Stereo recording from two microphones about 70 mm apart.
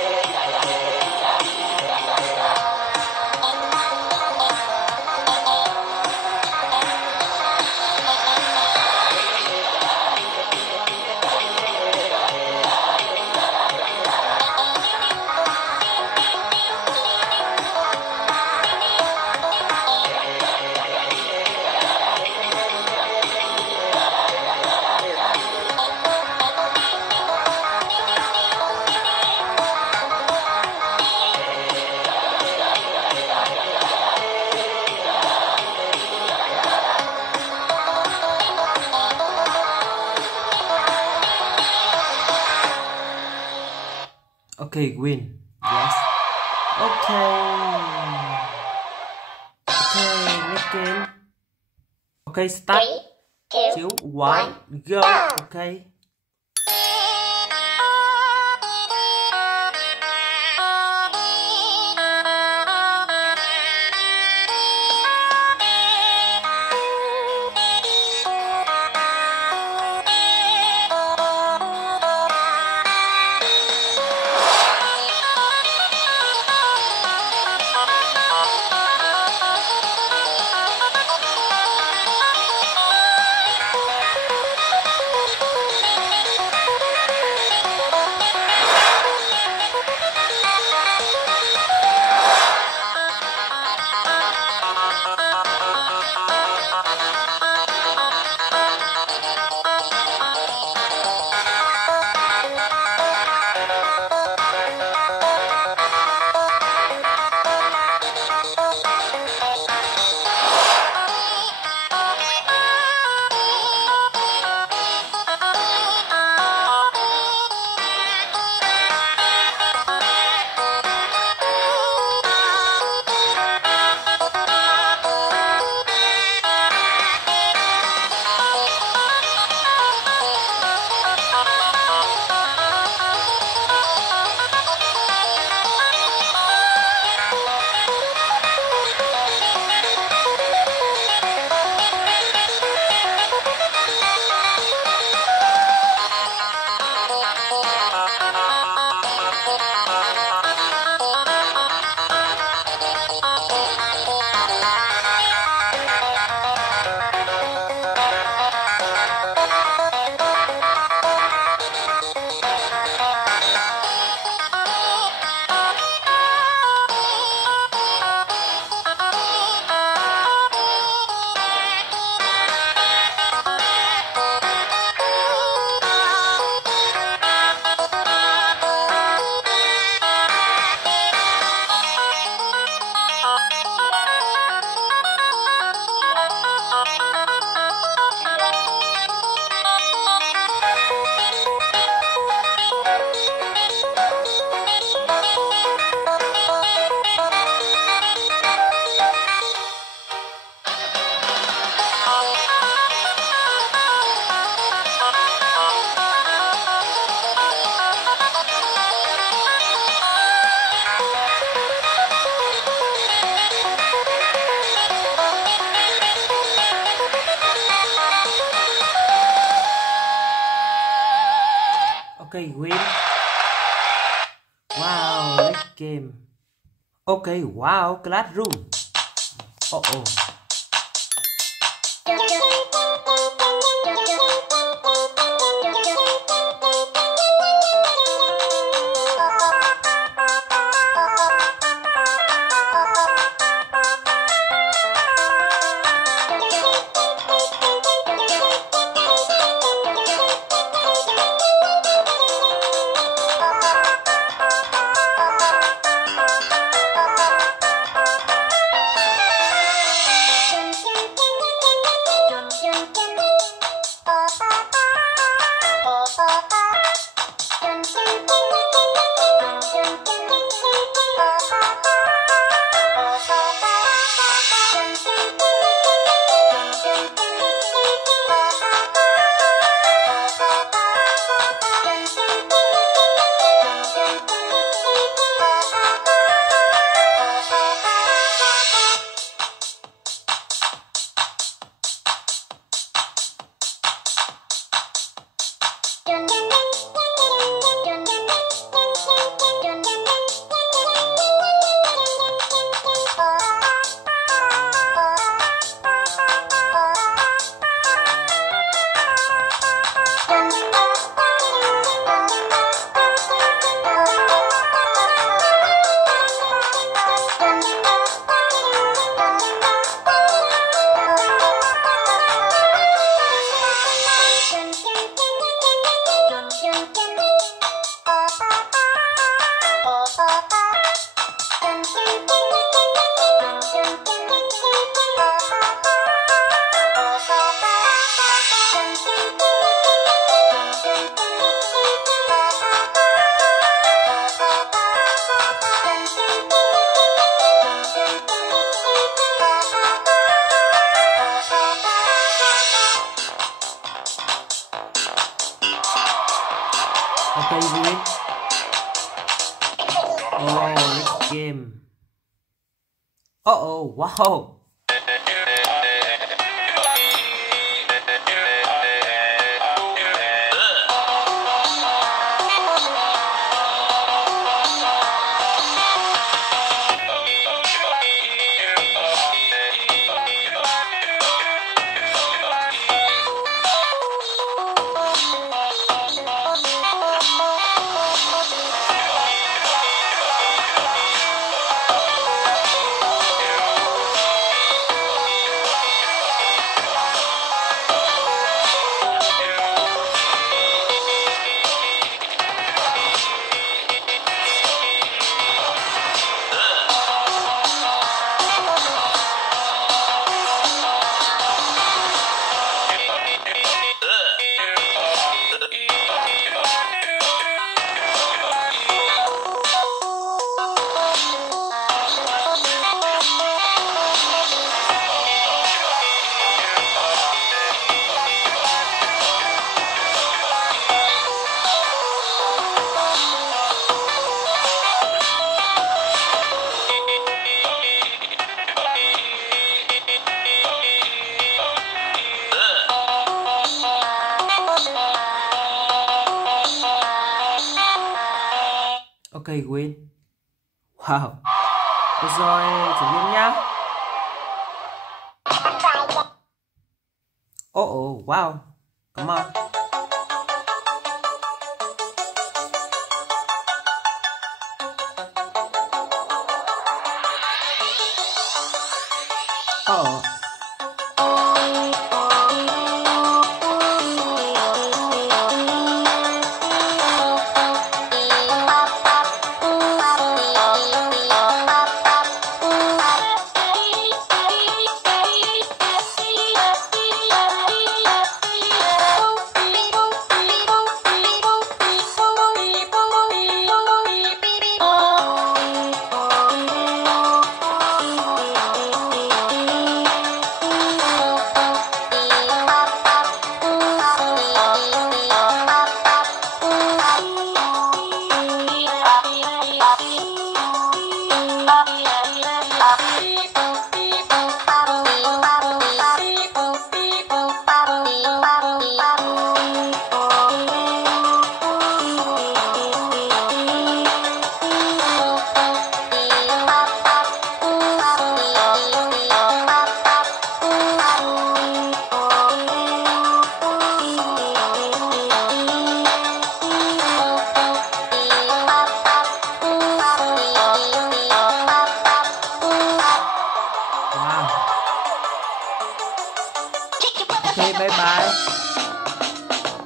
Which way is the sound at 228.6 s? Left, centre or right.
Right.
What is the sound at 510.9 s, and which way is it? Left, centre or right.
Music, right.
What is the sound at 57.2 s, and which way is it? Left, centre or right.
Music, right.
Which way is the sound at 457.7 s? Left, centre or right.
Right.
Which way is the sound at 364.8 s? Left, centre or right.
Right.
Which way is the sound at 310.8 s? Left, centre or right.
Right.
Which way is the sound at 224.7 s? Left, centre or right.
Right.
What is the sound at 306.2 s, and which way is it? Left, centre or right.
Music, right.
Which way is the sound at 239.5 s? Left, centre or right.
Right.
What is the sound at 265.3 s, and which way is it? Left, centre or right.
Music, right.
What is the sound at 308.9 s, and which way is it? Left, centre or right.
Music, right.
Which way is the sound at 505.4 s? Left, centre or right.
Right.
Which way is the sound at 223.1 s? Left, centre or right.
Right.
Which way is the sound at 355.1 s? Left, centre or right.
Right.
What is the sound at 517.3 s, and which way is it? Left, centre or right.
Music, right.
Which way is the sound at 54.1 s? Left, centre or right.
Right.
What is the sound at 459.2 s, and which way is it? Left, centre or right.
Music, right.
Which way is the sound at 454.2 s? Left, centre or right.
Right.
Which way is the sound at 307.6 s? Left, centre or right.
Right.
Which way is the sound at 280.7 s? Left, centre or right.
Right.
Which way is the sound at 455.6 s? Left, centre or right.
Centre.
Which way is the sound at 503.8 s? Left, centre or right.
Right.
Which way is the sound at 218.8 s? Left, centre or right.
Right.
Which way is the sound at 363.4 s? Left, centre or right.
Right.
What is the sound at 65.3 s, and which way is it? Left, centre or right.
Music, right.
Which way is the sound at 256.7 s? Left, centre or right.
Right.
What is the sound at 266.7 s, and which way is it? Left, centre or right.
Music, right.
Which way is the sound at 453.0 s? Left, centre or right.
Right.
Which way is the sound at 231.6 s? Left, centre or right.
Right.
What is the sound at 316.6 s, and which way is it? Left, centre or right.
Music, right.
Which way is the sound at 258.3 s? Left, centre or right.
Right.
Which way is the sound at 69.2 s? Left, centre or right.
Right.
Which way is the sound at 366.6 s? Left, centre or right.
Centre.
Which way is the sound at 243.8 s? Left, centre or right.
Right.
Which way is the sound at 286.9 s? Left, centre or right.
Right.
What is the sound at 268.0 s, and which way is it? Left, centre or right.
Music, right.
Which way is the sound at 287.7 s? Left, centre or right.
Right.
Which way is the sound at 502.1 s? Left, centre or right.
Centre.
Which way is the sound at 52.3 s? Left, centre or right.
Right.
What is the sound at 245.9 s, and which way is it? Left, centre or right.
Music, right.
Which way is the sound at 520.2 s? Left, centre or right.
Right.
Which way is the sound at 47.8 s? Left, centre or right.
Right.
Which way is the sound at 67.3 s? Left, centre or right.
Right.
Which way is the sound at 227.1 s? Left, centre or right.
Right.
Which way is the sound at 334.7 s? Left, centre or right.
Right.